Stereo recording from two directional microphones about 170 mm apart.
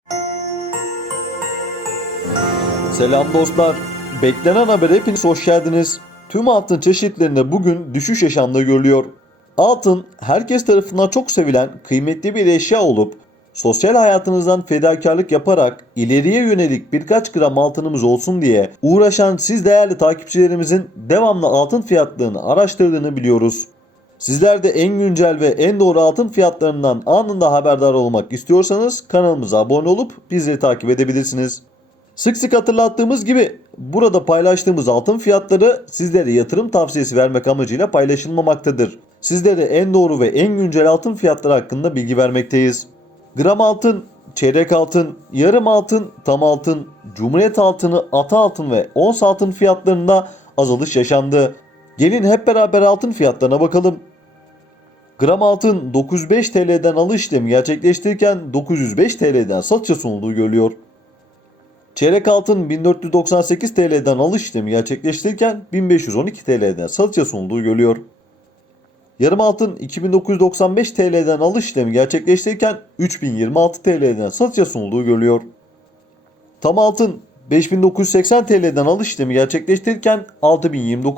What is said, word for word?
Selam dostlar. Beklenen habere hepiniz hoş geldiniz. Tüm altın çeşitlerinde bugün düşüş yaşandığı görülüyor. Altın herkes tarafından çok sevilen kıymetli bir eşya olup sosyal hayatınızdan fedakarlık yaparak ileriye yönelik birkaç gram altınımız olsun diye uğraşan siz değerli takipçilerimizin devamlı altın fiyatlarını araştırdığını biliyoruz. Sizler de en güncel ve en doğru altın fiyatlarından anında haberdar olmak istiyorsanız kanalımıza abone olup bizleri takip edebilirsiniz. Sık sık hatırlattığımız gibi burada paylaştığımız altın fiyatları sizlere yatırım tavsiyesi vermek amacıyla paylaşılmamaktadır. Sizlere en doğru ve en güncel altın fiyatları hakkında bilgi vermekteyiz. Gram altın, çeyrek altın, yarım altın, tam altın, cumhuriyet altını, ata altın ve ons altın fiyatlarında azalış yaşandı. Gelin hep beraber altın fiyatlarına bakalım. Gram altın dokuz yüz beş T L'den alış işlemi gerçekleştirirken dokuz yüz beş T L'den satışa sunulduğu görülüyor. Çeyrek altın bin dört yüz doksan sekiz T L'den alış işlemi gerçekleştirirken bin beş yüz on iki T L'den satışa sunulduğu görülüyor. Yarım altın iki bin dokuz yüz doksan beş T L'den alış işlemi gerçekleştirirken üç bin yirmi altı T L'den satışa sunulduğu görülüyor. Tam altın beş bin dokuz yüz seksen T L'den alış işlemi gerçekleştirirken altı bin yirmi dokuz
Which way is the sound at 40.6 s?
45° left (ahead or behind).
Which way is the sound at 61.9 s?
50° left (ahead or behind).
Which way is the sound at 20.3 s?
45° left (ahead or behind).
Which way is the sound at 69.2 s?
50° left (ahead or behind).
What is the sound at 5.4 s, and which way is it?
Speech, 50° left (ahead or behind).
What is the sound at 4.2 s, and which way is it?
Speech, 40° left (ahead or behind).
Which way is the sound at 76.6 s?
50° left (ahead or behind).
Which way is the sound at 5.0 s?
25° left (ahead or behind).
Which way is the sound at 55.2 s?
50° left (ahead or behind).